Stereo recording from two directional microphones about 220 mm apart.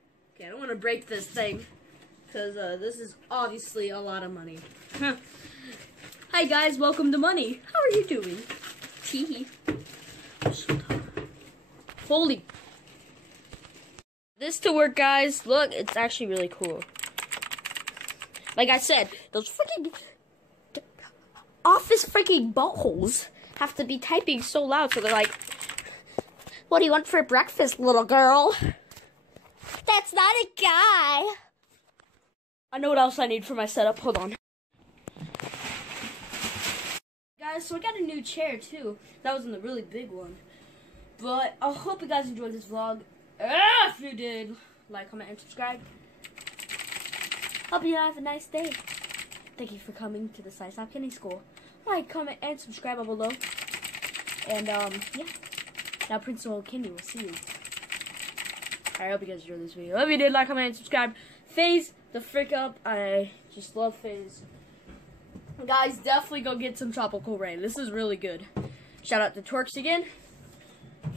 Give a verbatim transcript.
Okay, I don't want to break this thing, because uh, this is obviously a lot of money. Hi guys, welcome to Money. How are you doing? Teehee. Holy. This to work, guys. Look, it's actually really cool. Like I said, those freaking office freaking buttholes have to be typing so loud, so they're like, "What do you want for breakfast, little girl?" That's not a guy. I know what else I need for my setup. Hold on. Guys, so I got a new chair too. That wasn't a really big one. But I hope you guys enjoyed this vlog. If you did, like, comment, and subscribe. Hope you have a nice day. Thank you for coming to the SciStop Kidding School. Like, comment, and subscribe up below. And, um, yeah. Now, Principal Kenny will see you. I hope you guys enjoyed this video. If you did, like, comment, and subscribe. FaZe the frick up. I just love FaZe. Guys, definitely go get some Tropical Rain. This is really good. Shout out to Twerks again.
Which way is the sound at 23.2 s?
15° left (ahead or behind).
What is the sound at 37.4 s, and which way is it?
A woman's voice, centre (ahead or behind).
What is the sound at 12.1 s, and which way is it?
A woman's voice, 10° left (ahead or behind).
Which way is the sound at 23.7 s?
10° left (ahead or behind).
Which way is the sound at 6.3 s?
5° left (ahead or behind).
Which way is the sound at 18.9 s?
30° left (ahead or behind).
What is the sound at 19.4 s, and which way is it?
A woman's voice, 20° left (ahead or behind).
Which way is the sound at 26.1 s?
5° left (ahead or behind).